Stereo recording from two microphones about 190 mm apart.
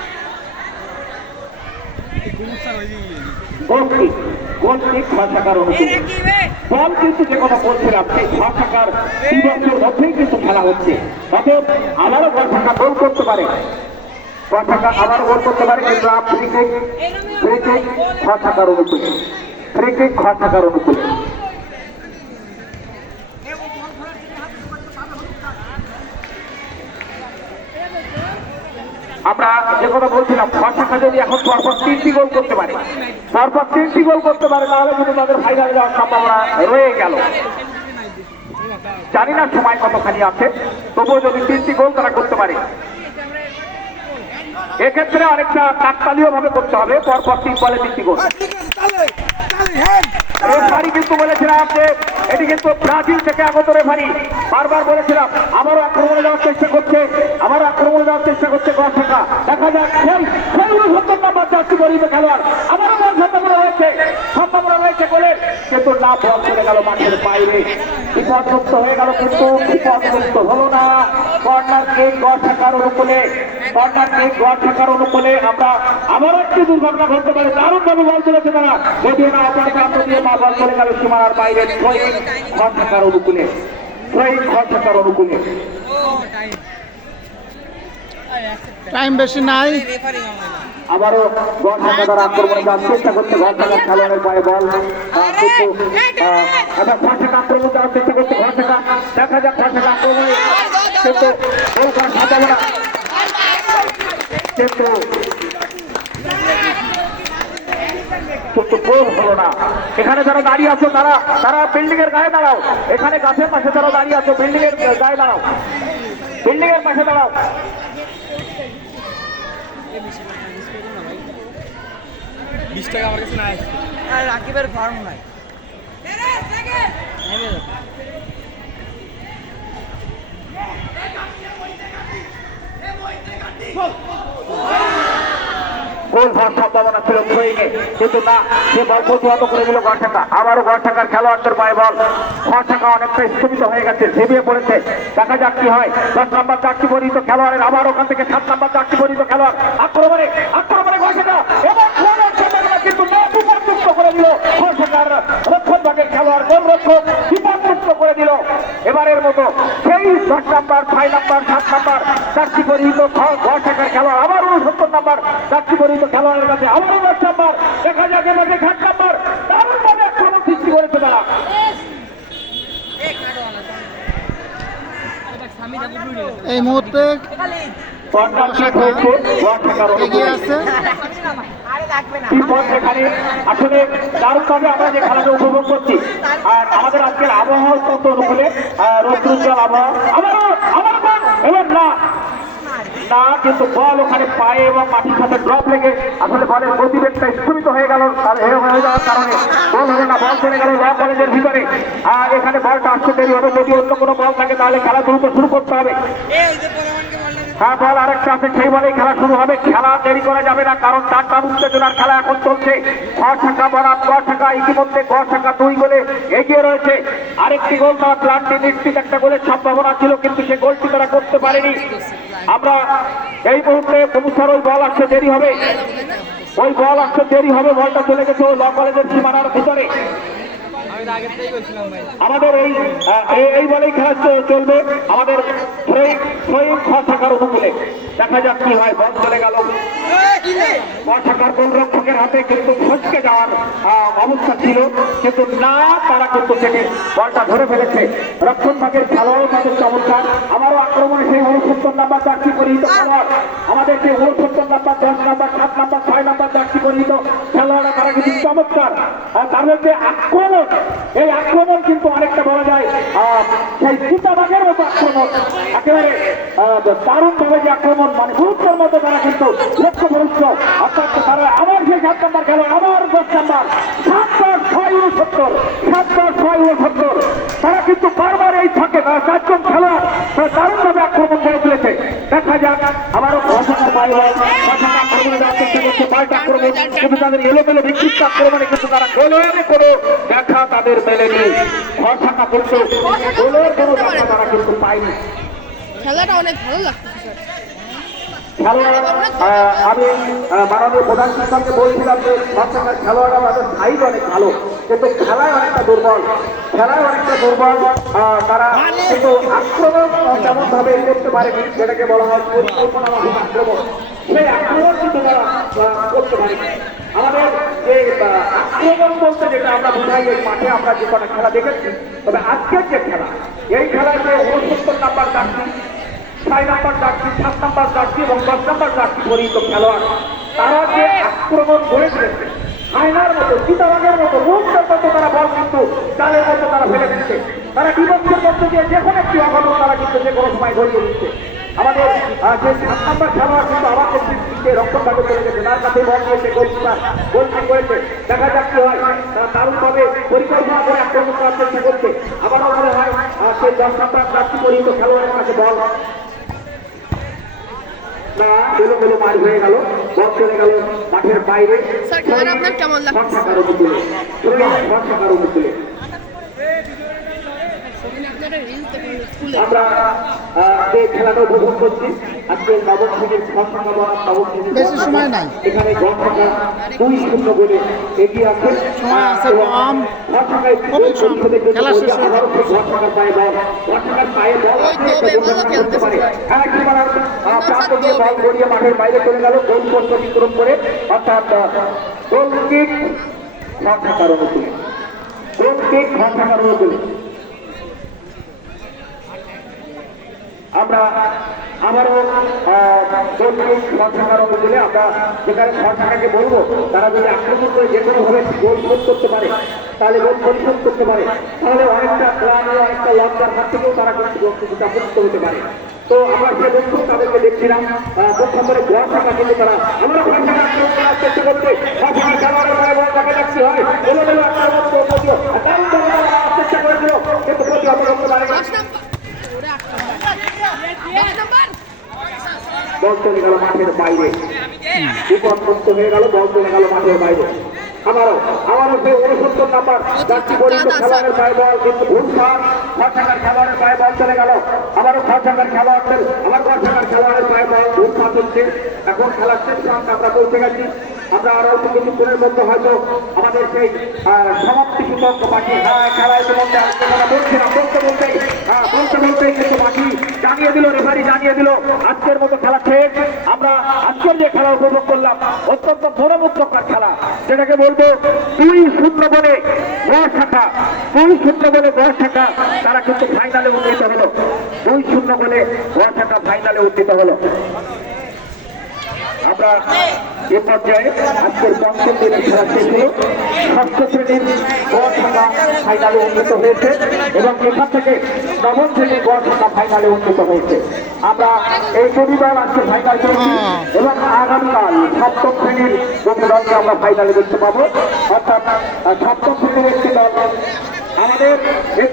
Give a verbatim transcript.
ভাষাকার অনুকূল বল কিন্তু যে কথা বলছিলাম সেই ভাষাকার দুই বছরের মধ্যেই কিন্তু খেলা হচ্ছে। অতএব আবারও ভাষাকার গোল করতে পারে, ভাষাকার আবারও গোল করতে পারে, কিন্তু ফ্রি কিক ফ্রি কিক ভাষাকার অনুকূল, ফ্রি কিক ভাষাকার অনুকূল। আমরা যে কথা বলছিলাম ভাষাকা যদি এখন পরপর তিনটি গোল করতে পারে, পরপর তিনটি গোল করতে পারে তাহলে কিন্তু তাদের ফাইনালে যাওয়ার সম্ভাবনা রয়ে গেল। জানি না সময় কতখানি আছে, তবুও যদি তিনটি গোল তারা করতে পারে এক্ষেত্রে অনেকটা কাকতালীয় ভাবে করতে হবে, পরপর তিন বলে তিনটি গোল। রেফারি কিন্তু বলেছিলাম যে এটি কিন্তু ব্রাজিল থেকে আগত রেফারি, বারবার বলেছিলাম আবারও আক্রমণে যাওয়ার চেষ্টা করছে, আবারও আক্রমণে যাওয়ার চেষ্টা করছে ভাষাকা। দেখা যাক সেই উনসত্তর নম্বর চারটি গরিবে খেলোয়াড় আবারও বল সম্ভাবনা রয়েছে, সম্ভাবনা রয়েছে গোলের, কিন্তু না বল চলে গেল মাঠের বাইরে, বিপদমুক্ত হয়ে গেল, কিন্তু বিপদমুক্ত হলো না। কর্নার কিক ভাষাকার অনুকূলে, কর্নার কিক ভাষাকার অনুকূলে। আমরা আবারও একটি দুর্ঘটনা ঘটতে পারে, দারুণ ভাবে বল চলেছে তারা, যদিও না অপর প্রান্ত দিয়ে মা বল চলে গেল সীমানার বাইরে, ভাষাকার অনুকূলে, ভাষাকার অনুকূলে। টাইম বেশি নাই, আবারও ভাষাকার আক্রমণে যাওয়ার চেষ্টা করছে, ভাষাকার খেলোয়াড়ের পায়ে বল, কিন্তু এবার ভাষাকা আক্রমণ যাওয়ার চেষ্টা করছে ভাষাকা। দেখা যাক ভাষাকা আক্রমণে, কিন্তু সম্ভাবনা, কিন্তু কিন্তু গোল হলো না। এখানে যারা দাঁড়িয়ে আছো তারা তারা বিল্ডিং এর গায়ে দাঁড়াও, এখানে গাছের পাশে যারা দাঁড়িয়ে আছো বিল্ডিং এর গায়ে দাঁড়াও, বিল্ডিং এর পাশে দাঁড়াও। বিশ টাকা আমার কাছে নাই, রাকিবের ফর্ম নাই। গোল হওয়ার সম্ভাবনা ছিল থ্রোয়িংয়ে, কিন্তু না, সে বল প্রতিহত করে দিল ভাষাকা। আবারও ভাষাকার খেলোয়াড়দের পায়ে বল, ভাষাকা অনেকটা স্থগিত হয়ে গেছে, ঝেঁপিয়ে পড়েছে। দেখা যাক কি হয়। দশ নম্বর চারটি পরিহিত খেলোয়াড়ের আবার ওখান থেকে সাত নম্বর চারটি পরিহিত খেলোয়াড় আক্রমণে, আক্রমণে ভাষাকা এবং কিন্তু বিপদমুক্ত করে দিল ভাষাকার রক্ষণ ভাগের খেলোয়াড়, গোল রক্ষক বিপদমুক্ত করে দিল। এবারের মতো সেই দশ নম্বর ছয় নম্বর সাত নম্বর চারটি পরিহিত ভাষাকার খেলোয়াড় আবার উনসত্তর নম্বর চারটি পরিহিত খেলোয়াড়ের কাছে আবার দশ নম্বর। দেখা যাক এবারে সাত নম্বর দারুণভাবে আক্রমণ সৃষ্টি করেছে তারা। এই মুহূর্তে আসলে দারুণভাবে আমরা যে খেলাটা উপভোগ করছি, আর আমাদের আজকের আবহাওয়া অত্যন্ত অনুকূলে, রৌদ্রোজ্জ্বল আবহাওয়া। আবারও আবার এবং না না কিন্তু বল ওখানে পায়ে এবং মাটির সাথে ড্রপ লেগে আসলে বলের গতিবেগটা স্থগিত হয়ে গেল, হয়ে যাওয়ার কারণে বল হলো না, বল চলে গেল ল কলেজের ভিতরে। আর এখানে বলটা আসতে দেরি হবে, যদি অন্য কোনো বল থাকে তাহলে খেলা দ্রুত শুরু করতে হবে। হ্যাঁ, বল আরেকটা আছে, সেই বলেই খেলা শুরু হবে। খেলা দেরি করা যাবে না, কারণ তার টান উত্তেজনার খেলা এখন চলছে। ভাষাকা বনাম ভাষাকা ইতিমধ্যে ভাষাকা দুই গোলে এগিয়ে রয়েছে। আরেকটি গোল তারা প্ল্যানটি নিশ্চিত একটা গোলের সম্ভাবনা ছিল, কিন্তু সে গোলটি তারা করতে পারেনি। আমরা এই মুহূর্তে কমিশনার ওই বল আসতে দেরি হবে, ওই বল আসতে দেরি হবে, বলটা চলে গেছে ল কলেজের সীমানার ভিতরে। আমাদের এই এই বলেই খেলা চলবে, আমাদের ভাষাকার অনুকূলে। দেখা যাক কি হয়, বল চলে গেল ভাষাকার গোলরক্ষকের হাতে, কিন্তু ফসকে যাওয়ার অবস্থা ছিল, কিন্তু না, তারা কিন্তু থেকে বলটা ধরে ফেলেছে। রক্ষণ ভাগের খেলোয়াড় তাদের চমৎকার। আমারও আক্রমণে সেই উনসত্তর নাম্বার চারটি পরিহিত খেলোয়াড়, আমাদের সেই উনসত্তর নাম্বার দশ নাম্বার সাত নাম্বার ছয় নাম্বার চারটি পরিহিত খেলোয়াড়রা তারা কিন্তু চমৎকার। তাদের যে আক্রমণ, এই আক্রমণ কিন্তু অনেকটা বলা যায় সেই চিতাবাঘের মতো আক্রমণ, একেবারে দারুণ ভাবে যে আক্রমণ মানে গুরুত্বের মতো তারা কিন্তু লক্ষ্য ভ্রষ্ট অর্থাৎ তারা আবার সেই সাত নম্বর খেলো আবার দশ নম্বর সাত দশ ছয় উনসত্তর সাত দশ ছয় উনসত্তর তারা কিন্তু বারবার এই থাকে চারজন খেলোয়াড় দারুণ ভাবে আক্রমণ করে তুলেছে। দেখা যাক আবারও ভাষাকার বাইরে ভাষাকা আক্রমণে যাওয়ার চেষ্টা করছে পাল্টা আক্রমণ কিন্তু তাদের এলোমেলো বিক্ষিপ্ত আক্রমণে কিন্তু তারা গোলের কোনো দেখা তাদের মেলেনি। ভাষাকা কিন্তু গোলের কোনো দেখা তারা কিন্তু পায়নি। খেলাটা অনেক ভালো লাগছে খেলোয়াড় আমি মাননীয় প্রধান শিক্ষককে বলছিলাম যে ভাষাকার খেলোয়াড়রা তাদের সাইজ অনেক ভালো কিন্তু খেলায় অনেকটা দুর্বল খেলায় অনেকটা দুর্বল তারা কিন্তু আক্রমণ তেমন ভাবে করতে পারেনি যেটাকে বলা হয় পরিকল্পনামূলক আক্রমণ সেই আক্রমণ কিন্তু তারা করতে পারেনি। আমাদের যে আক্রমণ বলতে যেটা আমরা বোঝাই এই মাঠে আমরা যে কটা খেলা দেখেছি তবে আজকের যে খেলা এই খেলায় যে উনসত্তর নাম্বার জার্সি ছয় নাম্বার জার্সি সাত নাম্বার জার্সি এবং দশ নাম্বার জার্সি পরিহিত খেলোয়াড় তারা যে আক্রমণ গড়ে তুলেছে আয়নার মতো চিতাবাগের মতো মুহূর্তের মতো তারা বল কিন্তু জালের মতো তারা ফেলে দিচ্ছে তারা বিপক্ষের মধ্যে দিয়ে যে কোনো একটি অঘটন তারা কিন্তু যে কোনো সময় ঘটিয়ে দিচ্ছে। আমাদের যে সাত নম্বর খেলোয়াড় কিন্তু আমাদের দিকে রক্ষণ ভাবে চলে গেছে তার কাছে বল দিয়েছে গোলকিপার গোলকিপার করেছে দেখা যাক কি হয় তারা দারুণভাবে পরিকল্পনা করে আক্রমণ করার চেষ্টা করছে। আবারও মনে হয় সেই দশ নম্বর প্রার্থী পরিহিত খেলোয়াড়ের কাছে বল না বেলো বেলো মার হয়ে গেল বল চলে গেল মাঠের বাইরে কেমন আমরা যে খেলাটা উপভোগ করছি আজকে নবম শ্রেণীর বেশি সময় নাই এখানে গণসংখ্যা দুই শূন্য গোলে এগিয়ে আছে সময় আছে কম খেলা শেষ হয়ে যাবে গণসংখ্যার পায়ে বল গণসংখ্যার পায়ে বল খেলতে পারে আরেকবার প্রান্ত দিয়ে বল গড়িয়ে মাঠের বাইরে চলে গেল গোল পোস্ট অতিক্রম করে অর্থাৎ গোল কিক গণসংখ্যার অনুকূলে গোল কিক গণসংখ্যার অনুকূলে আমরা আবারও বলে আমরা যেখানে ভাষাটাকে বলবো তারা যদি আক্রমণ করে যে কোনোভাবে গোল শোধ করতে পারে তাহলে গোল পরিশোধ করতে পারে তাহলে অনেকটা প্ল্যান অনেকটা লজ্জার হাত থেকেও তারা কিন্তু লক্ষ্যটা মুক্ত হতে পারে। তো আমরা যে লক্ষ্য তাদেরকে দেখছিলাম প্রথম করে ভাষাটা কিন্তু তারা আমরা ভাষাটা আক্রমণ করার চেষ্টা করতে ভাষাটা খেলোয়াড়ের গায়ে বল দেখা যাচ্ছে হয় এলোমেলো আক্রমণ চেষ্টা করেছিল কিন্তু প্রতি অপরাধ পারে বল চলে গেল মাঠের বাইরে বিপদ মুক্ত হয়ে গেল বল চলে গেল মাঠের বাইরে আবারও আবারও সেই উনসত্তর নাম্বার চারটি পরিচিত খেলোয়াড়ের পায়ে বল কিন্তু ভুলভাল খরচাকার খেলোয়াড়ের পায়ে বল চলে গেল আবারও খরচাকার খেলোয়াড়দের আবার খরচাকার খেলোয়াড়ের পায়ে বল ভুলভাল হচ্ছে। এখন খেলার শেষ প্রান্তে আমরা পৌঁছে গেছি আমরা আরো অল্প কিছুক্ষণের মধ্যে হয়তো আমাদের সেই সমাপ্তি সূচক বাকি হ্যাঁ খেলা ইতিমধ্যে আজকে কথা বলছিলাম বলতে বলতেই বলতে বলতেই কিন্তু বাকি জানিয়ে দিল রেফারি জানিয়ে দিল আজকের মতো খেলা শেষ। আমরা আজকের যে খেলা উপভোগ করলাম অত্যন্ত মনোমুগ্ধকর খেলা যেটাকে বলবো দুই শূন্য বলে দশ শাখা দুই শূন্য বলে দশ শাখা তারা কিন্তু ফাইনালে উন্নীত হলো দুই শূন্য বলে দশ শাখা ফাইনালে উন্নীত হলো। আমরা এ পর্যায়ে আজকের পঞ্চম দিনের খেলা শেষ হল ষষ্ঠ শ্রেণীর গড় শাখা ফাইনালে উন্নীত হয়েছে এবং এখান থেকে নবম শ্রেণীর গড় শাখা ফাইনালে উন্নীত হয়েছে। আমরা এই দুটি দল আজকে ফাইনাল করছি এবং আগামীকাল সপ্তম শ্রেণীর দুটি দলকে আমরা ফাইনালে দেখতে পাবো অর্থাৎ সপ্তম শ্রেণীর একটি দল আমাদের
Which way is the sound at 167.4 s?
40° right (ahead or behind).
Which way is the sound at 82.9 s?
45° right (ahead or behind).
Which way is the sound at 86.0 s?
60° right (ahead or behind).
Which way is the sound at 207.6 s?
5° left (ahead or behind).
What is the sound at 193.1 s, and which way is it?
A man's voice, 35° right (ahead or behind).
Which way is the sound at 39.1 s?
5° right (ahead or behind).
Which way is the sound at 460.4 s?
60° right (ahead or behind).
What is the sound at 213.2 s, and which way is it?
A man's voice, 5° left (ahead or behind).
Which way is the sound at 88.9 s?
Centre (ahead or behind).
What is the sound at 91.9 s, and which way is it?
A man's voice, 65° right (ahead or behind).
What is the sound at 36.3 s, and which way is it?
A man's voice, centre (ahead or behind).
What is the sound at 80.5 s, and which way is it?
A man's voice, 50° right (ahead or behind).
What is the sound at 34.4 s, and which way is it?
A man's voice, 25° left (ahead or behind).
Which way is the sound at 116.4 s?
35° right (ahead or behind).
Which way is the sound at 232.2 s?
40° left (ahead or behind).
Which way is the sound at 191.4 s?
35° right (ahead or behind).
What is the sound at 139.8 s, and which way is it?
A man's voice, 15° left (ahead or behind).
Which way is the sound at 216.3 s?
20° left (ahead or behind).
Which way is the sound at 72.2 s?
30° right (ahead or behind).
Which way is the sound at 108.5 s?
35° right (ahead or behind).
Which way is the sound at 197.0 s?
10° left (ahead or behind).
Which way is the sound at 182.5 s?
30° right (ahead or behind).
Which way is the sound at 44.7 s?
5° right (ahead or behind).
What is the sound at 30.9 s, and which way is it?
A man's voice, 10° right (ahead or behind).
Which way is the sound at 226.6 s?
25° left (ahead or behind).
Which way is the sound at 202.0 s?
15° left (ahead or behind).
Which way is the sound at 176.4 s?
Centre (ahead or behind).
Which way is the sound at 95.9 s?
65° left (ahead or behind).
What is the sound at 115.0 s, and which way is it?
A man's voice, 40° right (ahead or behind).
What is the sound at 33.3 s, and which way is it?
A man's voice, centre (ahead or behind).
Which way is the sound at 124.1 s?
20° right (ahead or behind).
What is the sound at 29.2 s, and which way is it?
A man's voice, centre (ahead or behind).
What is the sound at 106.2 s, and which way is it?
Run, 50° right (ahead or behind).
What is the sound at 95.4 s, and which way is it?
Speech, 45° left (ahead or behind).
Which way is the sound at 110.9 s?
25° right (ahead or behind).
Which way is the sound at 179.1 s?
35° right (ahead or behind).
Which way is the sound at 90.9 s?
25° right (ahead or behind).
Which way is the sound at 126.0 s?
60° right (ahead or behind).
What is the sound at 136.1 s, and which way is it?
A man's voice, 40° left (ahead or behind).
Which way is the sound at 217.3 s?
30° left (ahead or behind).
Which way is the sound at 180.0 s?
Centre (ahead or behind).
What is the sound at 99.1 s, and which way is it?
A man's voice, 50° left (ahead or behind).